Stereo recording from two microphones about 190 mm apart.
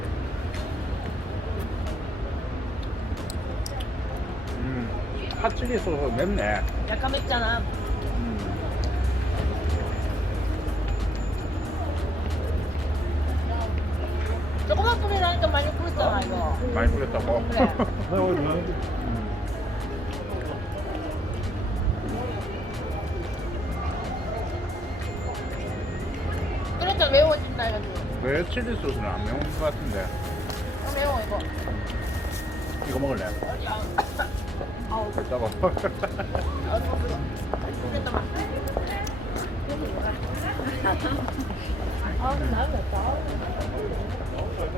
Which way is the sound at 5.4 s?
10° right (ahead or behind).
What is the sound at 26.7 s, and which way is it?
Music, 15° left (ahead or behind).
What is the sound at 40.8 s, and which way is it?
Speech, 50° left (ahead or behind).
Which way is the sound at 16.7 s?
5° right (ahead or behind).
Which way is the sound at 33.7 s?
15° left (ahead or behind).